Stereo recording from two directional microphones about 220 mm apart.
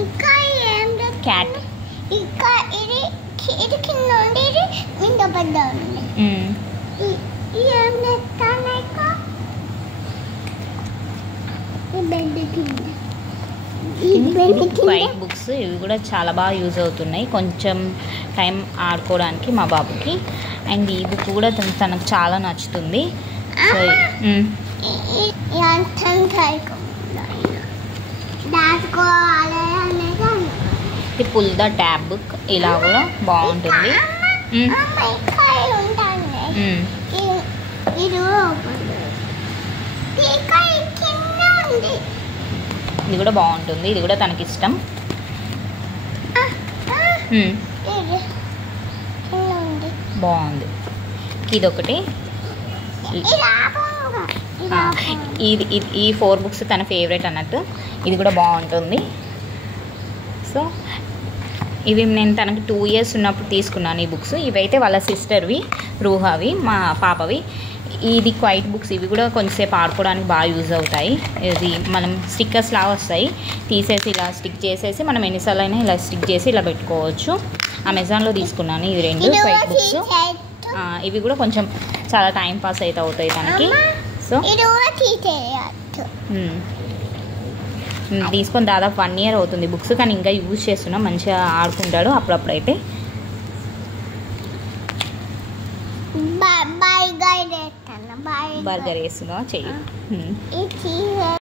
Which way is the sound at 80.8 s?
Centre (ahead or behind).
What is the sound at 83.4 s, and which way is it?
A child's voice, 25° right (ahead or behind).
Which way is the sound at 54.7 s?
Centre (ahead or behind).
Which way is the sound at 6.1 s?
5° right (ahead or behind).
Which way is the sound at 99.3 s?
10° right (ahead or behind).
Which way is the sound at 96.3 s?
20° right (ahead or behind).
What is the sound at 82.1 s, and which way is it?
Speech, 5° right (ahead or behind).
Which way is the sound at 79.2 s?
20° right (ahead or behind).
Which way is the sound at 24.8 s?
10° right (ahead or behind).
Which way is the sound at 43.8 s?
5° left (ahead or behind).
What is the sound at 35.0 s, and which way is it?
Children playing, 20° right (ahead or behind).